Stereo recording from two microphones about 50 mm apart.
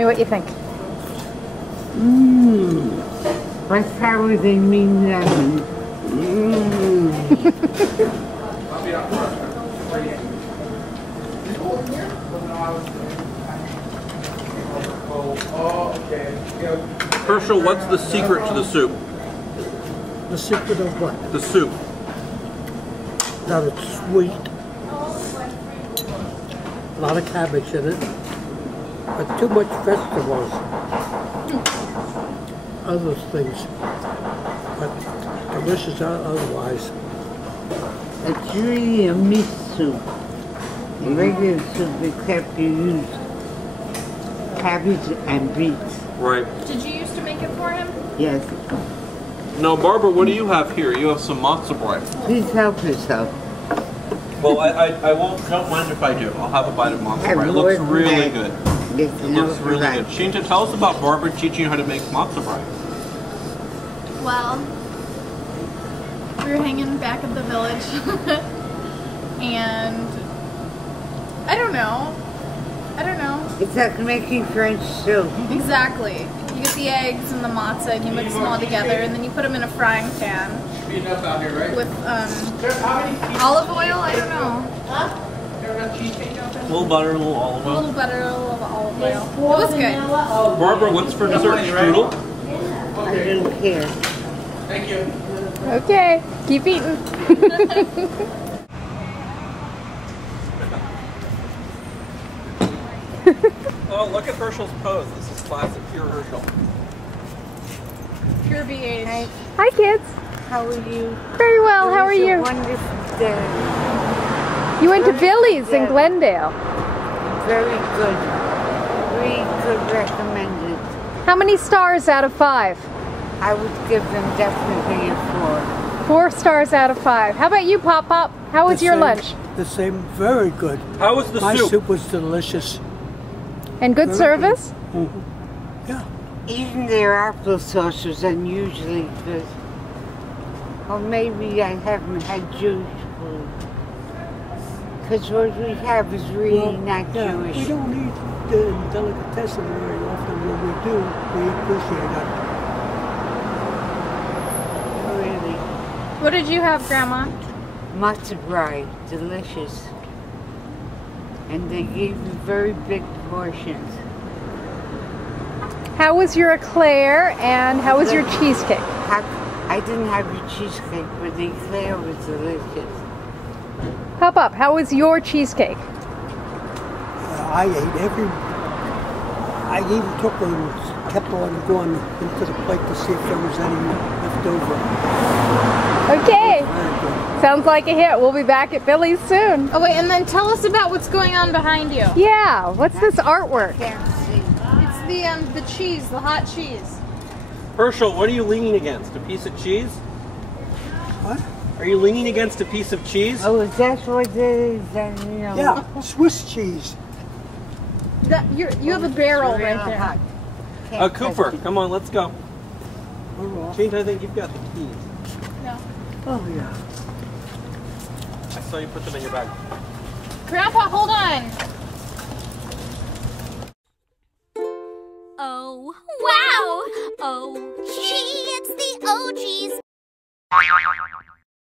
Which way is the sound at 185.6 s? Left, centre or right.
Centre.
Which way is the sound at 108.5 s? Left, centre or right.
Centre.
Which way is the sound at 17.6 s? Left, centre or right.
Centre.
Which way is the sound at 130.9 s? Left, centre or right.
Left.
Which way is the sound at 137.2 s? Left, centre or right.
Centre.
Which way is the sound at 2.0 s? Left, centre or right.
Centre.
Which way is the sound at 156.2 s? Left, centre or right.
Left.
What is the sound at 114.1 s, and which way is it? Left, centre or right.
Vehicle, centre.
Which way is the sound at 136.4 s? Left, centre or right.
Centre.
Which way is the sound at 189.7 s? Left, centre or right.
Left.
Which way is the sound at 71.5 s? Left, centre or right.
Centre.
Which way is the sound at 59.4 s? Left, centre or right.
Centre.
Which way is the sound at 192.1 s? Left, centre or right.
Centre.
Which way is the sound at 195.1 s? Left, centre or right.
Centre.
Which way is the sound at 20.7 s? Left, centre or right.
Centre.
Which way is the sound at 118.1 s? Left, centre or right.
Right.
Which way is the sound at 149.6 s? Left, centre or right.
Right.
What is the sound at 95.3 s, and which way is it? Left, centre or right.
Speech, centre.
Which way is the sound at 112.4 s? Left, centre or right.
Centre.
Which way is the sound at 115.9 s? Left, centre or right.
Centre.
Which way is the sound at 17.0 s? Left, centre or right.
Centre.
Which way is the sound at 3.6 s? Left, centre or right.
Left.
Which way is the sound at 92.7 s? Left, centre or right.
Centre.